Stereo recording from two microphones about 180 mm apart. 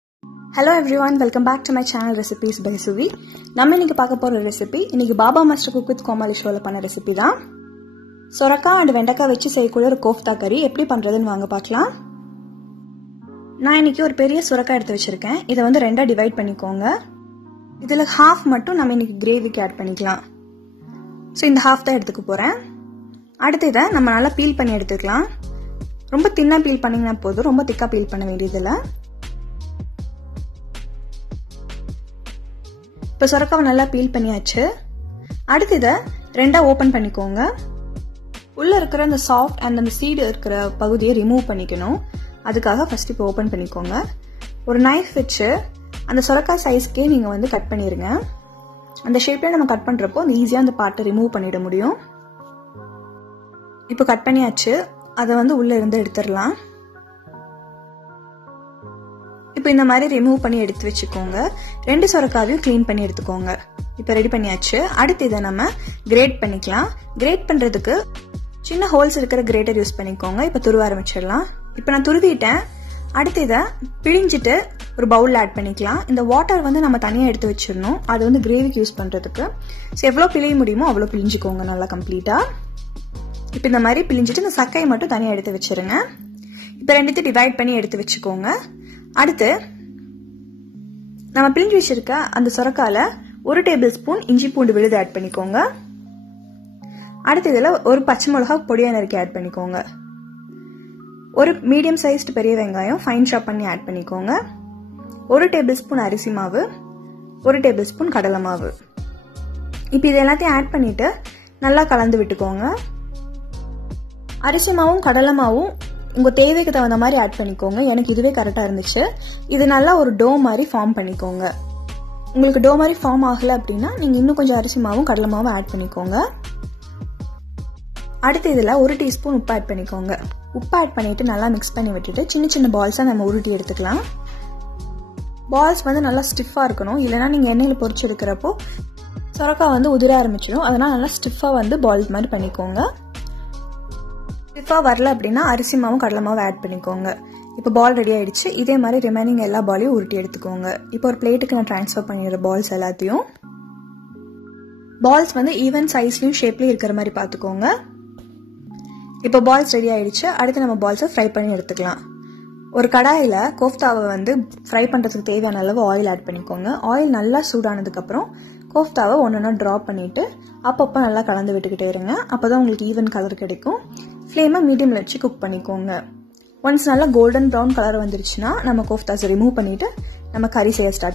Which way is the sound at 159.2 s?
20° left (ahead or behind).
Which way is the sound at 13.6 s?
25° left (ahead or behind).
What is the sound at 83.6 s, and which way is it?
Speech, 15° left (ahead or behind).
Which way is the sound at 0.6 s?
15° left (ahead or behind).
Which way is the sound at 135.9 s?
20° left (ahead or behind).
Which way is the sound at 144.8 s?
15° left (ahead or behind).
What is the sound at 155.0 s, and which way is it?
Speech, 20° left (ahead or behind).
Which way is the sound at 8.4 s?
25° left (ahead or behind).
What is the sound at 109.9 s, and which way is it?
A woman's voice, 15° left (ahead or behind).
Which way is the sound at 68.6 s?
15° left (ahead or behind).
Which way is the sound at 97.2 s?
15° left (ahead or behind).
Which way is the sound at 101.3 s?
15° left (ahead or behind).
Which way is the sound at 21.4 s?
20° left (ahead or behind).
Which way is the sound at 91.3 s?
15° left (ahead or behind).